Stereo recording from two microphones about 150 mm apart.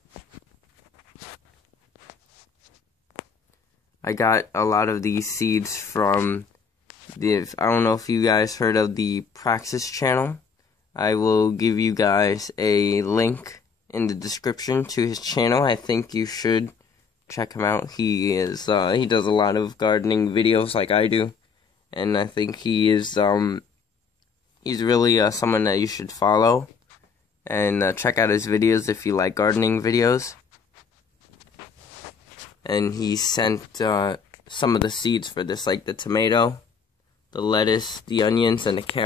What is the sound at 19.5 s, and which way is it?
Speech, 30° left (ahead or behind).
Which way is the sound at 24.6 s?
25° left (ahead or behind).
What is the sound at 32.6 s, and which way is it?
Speech, 25° left (ahead or behind).